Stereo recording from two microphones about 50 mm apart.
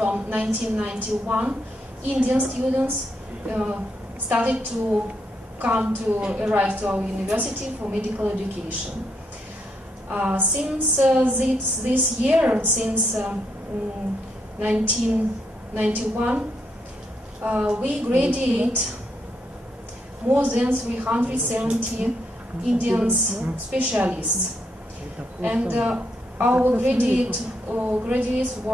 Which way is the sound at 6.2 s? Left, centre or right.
Centre.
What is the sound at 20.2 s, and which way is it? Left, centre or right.
A woman's voice, right.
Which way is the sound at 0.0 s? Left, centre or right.
Right.